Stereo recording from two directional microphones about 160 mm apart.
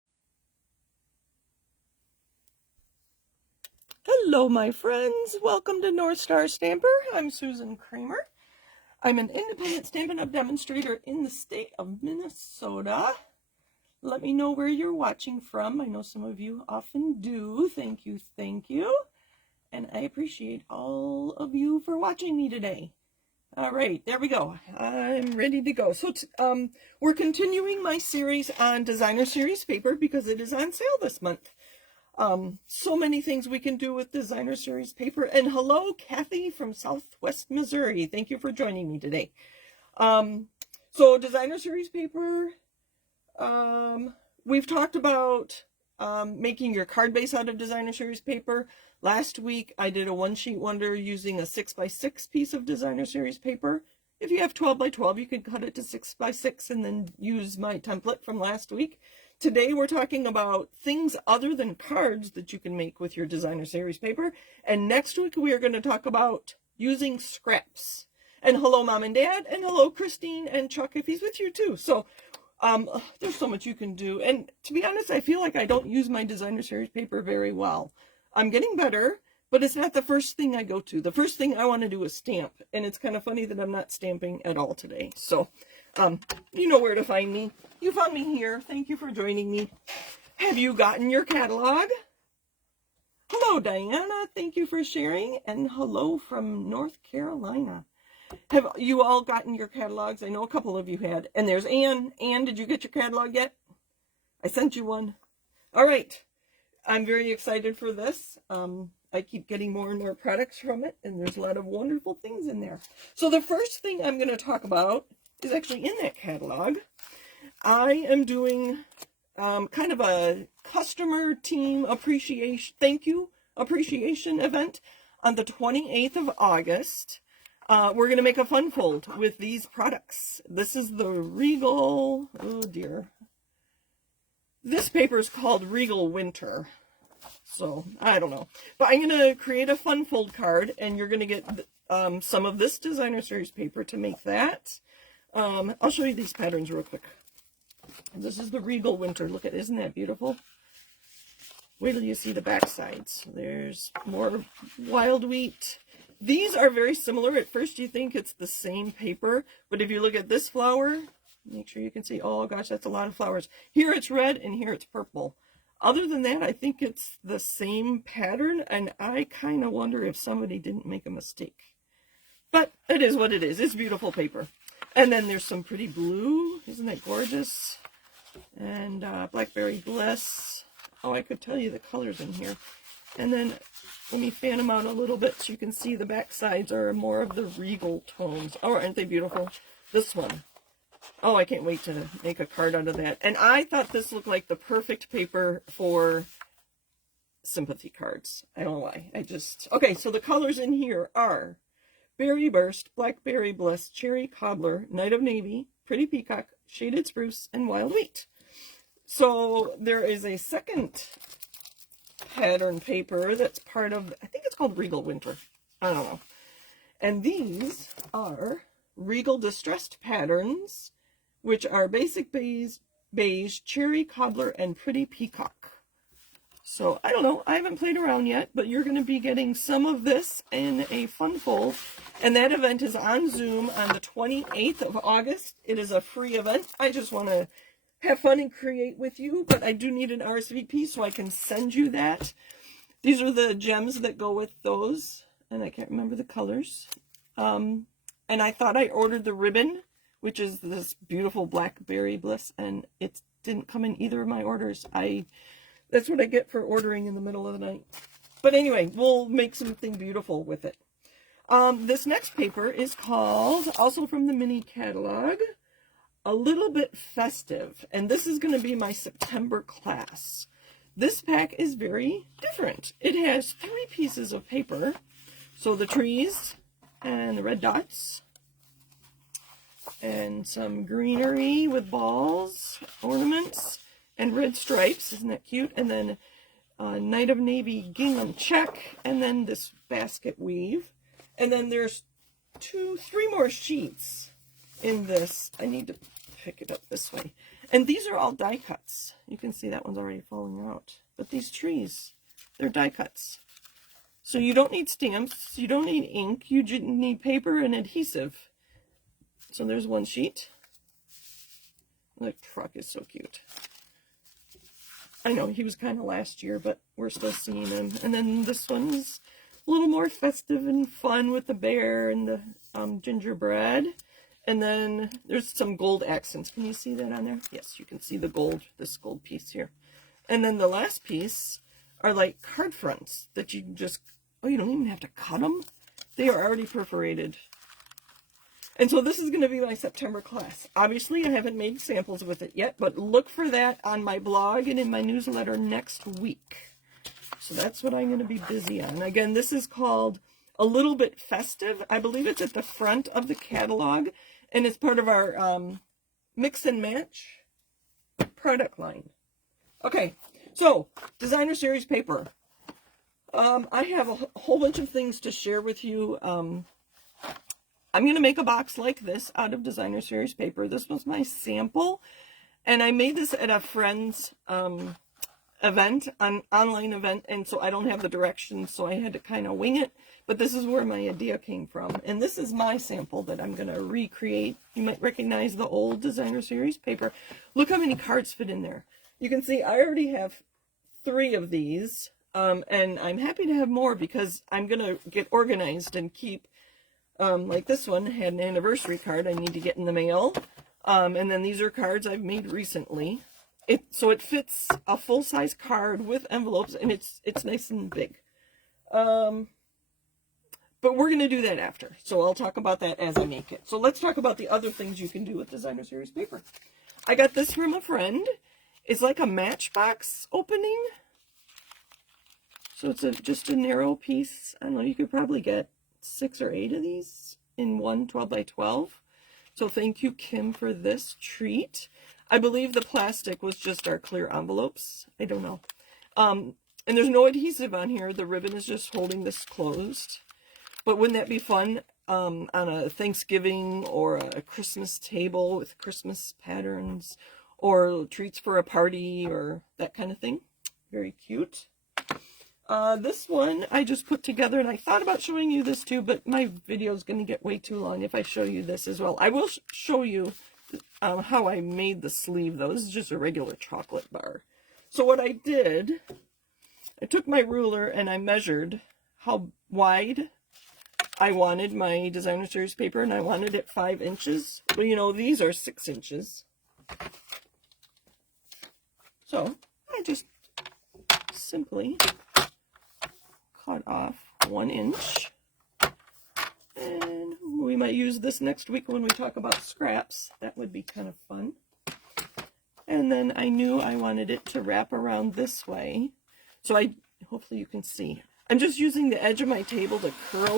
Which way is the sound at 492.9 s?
55° right (ahead or behind).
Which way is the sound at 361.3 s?
50° right (ahead or behind).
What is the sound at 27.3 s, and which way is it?
Speech, 30° right (ahead or behind).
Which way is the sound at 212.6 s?
45° right (ahead or behind).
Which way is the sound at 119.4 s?
50° right (ahead or behind).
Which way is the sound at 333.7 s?
55° right (ahead or behind).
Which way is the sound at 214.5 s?
55° right (ahead or behind).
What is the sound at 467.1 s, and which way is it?
Speech, 55° right (ahead or behind).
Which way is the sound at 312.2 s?
55° right (ahead or behind).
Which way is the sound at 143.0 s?
55° right (ahead or behind).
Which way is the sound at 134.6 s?
55° right (ahead or behind).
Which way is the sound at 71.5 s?
50° right (ahead or behind).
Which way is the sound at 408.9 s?
50° right (ahead or behind).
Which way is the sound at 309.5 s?
55° right (ahead or behind).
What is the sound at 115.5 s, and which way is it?
Speech, 50° right (ahead or behind).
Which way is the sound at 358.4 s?
55° right (ahead or behind).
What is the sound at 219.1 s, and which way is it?
Speech, 45° right (ahead or behind).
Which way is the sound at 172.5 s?
55° right (ahead or behind).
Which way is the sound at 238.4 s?
65° right (ahead or behind).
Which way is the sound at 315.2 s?
55° right (ahead or behind).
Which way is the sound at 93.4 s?
40° right (ahead or behind).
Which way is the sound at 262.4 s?
55° right (ahead or behind).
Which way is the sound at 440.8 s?
55° right (ahead or behind).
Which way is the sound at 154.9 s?
55° right (ahead or behind).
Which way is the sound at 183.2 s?
55° right (ahead or behind).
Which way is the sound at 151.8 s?
55° right (ahead or behind).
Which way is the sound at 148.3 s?
50° right (ahead or behind).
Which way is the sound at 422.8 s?
55° right (ahead or behind).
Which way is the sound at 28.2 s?
40° right (ahead or behind).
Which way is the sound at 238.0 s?
65° right (ahead or behind).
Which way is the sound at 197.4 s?
50° right (ahead or behind).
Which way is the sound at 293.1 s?
50° right (ahead or behind).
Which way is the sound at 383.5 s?
50° right (ahead or behind).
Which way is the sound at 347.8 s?
55° right (ahead or behind).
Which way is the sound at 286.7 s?
50° right (ahead or behind).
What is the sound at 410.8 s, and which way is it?
Speech, 50° right (ahead or behind).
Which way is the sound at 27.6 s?
15° right (ahead or behind).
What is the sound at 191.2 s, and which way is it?
Speech, 55° right (ahead or behind).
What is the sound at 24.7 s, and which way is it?
Speech, 60° right (ahead or behind).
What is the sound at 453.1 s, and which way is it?
Speech, 50° right (ahead or behind).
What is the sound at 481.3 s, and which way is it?
Speech, 55° right (ahead or behind).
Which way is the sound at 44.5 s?
40° right (ahead or behind).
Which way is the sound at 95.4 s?
40° right (ahead or behind).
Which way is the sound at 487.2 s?
55° right (ahead or behind).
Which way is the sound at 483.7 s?
65° right (ahead or behind).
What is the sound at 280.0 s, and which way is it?
A woman's voice, 55° right (ahead or behind).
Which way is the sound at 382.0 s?
45° right (ahead or behind).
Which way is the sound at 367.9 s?
45° right (ahead or behind).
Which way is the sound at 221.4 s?
45° right (ahead or behind).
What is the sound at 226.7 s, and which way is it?
Speech, 55° right (ahead or behind).